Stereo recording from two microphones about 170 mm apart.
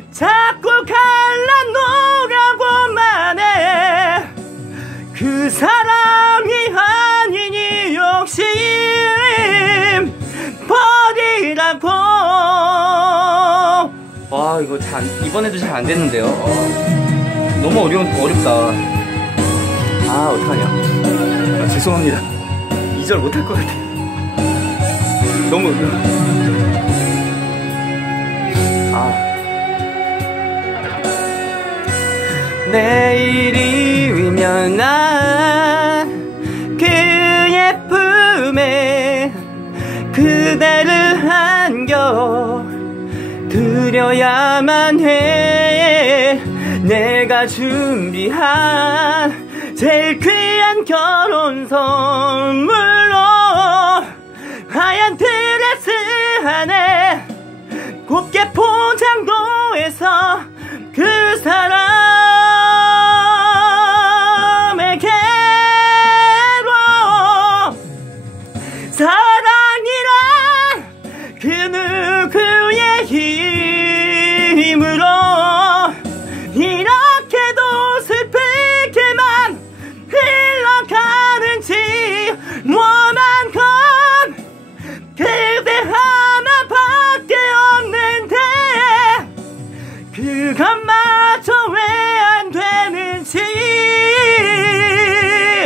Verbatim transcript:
자꾸 갈라놓으라고만 해. 그 사람이 아니니 욕심 버리라고. 와 이거 잘 이번에도 잘 안 됐는데요. 어. 너무 어려운 어렵다. 아 어떡하냐. 아, 죄송합니다. 이 절 못할 것 같아요. 너무 아 내일이면 난 그 예쁨에 그대를 안겨 드려야만 해. 내가 준비한 제일 귀한 결혼 선물로 하얀 드레스 안에 곱게 포장도 해서 그 사람에게로 사랑이란 그 누구의 힘으로 이렇게도 슬프게만 흘러가는지 원한 건 그대 하나밖에 없는데 그것마저 왜 안 되는지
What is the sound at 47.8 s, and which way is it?
Music, 10° left (ahead or behind).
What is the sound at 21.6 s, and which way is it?
Music, 20° left (ahead or behind).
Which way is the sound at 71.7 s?
5° left (ahead or behind).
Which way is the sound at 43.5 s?
5° left (ahead or behind).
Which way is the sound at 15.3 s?
Centre (ahead or behind).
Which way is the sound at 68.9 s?
Centre (ahead or behind).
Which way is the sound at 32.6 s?
Centre (ahead or behind).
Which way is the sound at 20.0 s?
10° left (ahead or behind).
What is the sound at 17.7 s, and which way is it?
Speech, 5° left (ahead or behind).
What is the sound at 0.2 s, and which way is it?
Music, centre (ahead or behind).